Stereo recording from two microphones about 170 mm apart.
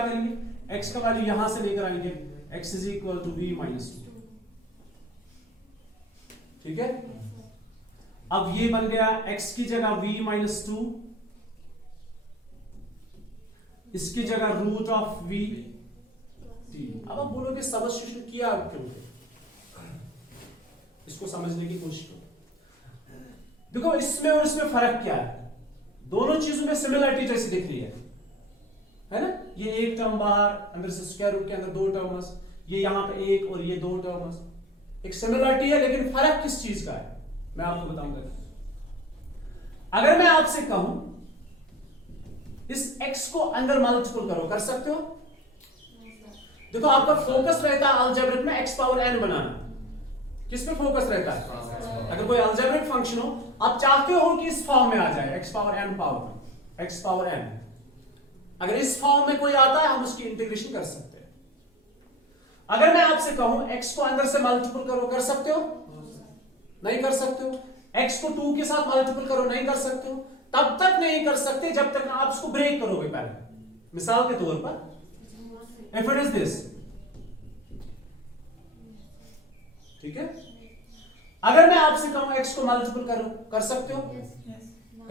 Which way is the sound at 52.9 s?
20° left (ahead or behind).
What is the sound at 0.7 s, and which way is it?
A man's voice, 20° left (ahead or behind).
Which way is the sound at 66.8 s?
20° left (ahead or behind).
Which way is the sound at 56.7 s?
20° left (ahead or behind).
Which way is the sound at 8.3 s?
20° left (ahead or behind).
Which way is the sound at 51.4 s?
20° left (ahead or behind).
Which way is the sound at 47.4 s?
20° left (ahead or behind).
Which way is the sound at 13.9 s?
20° left (ahead or behind).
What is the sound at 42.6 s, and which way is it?
A woman's voice, 15° left (ahead or behind).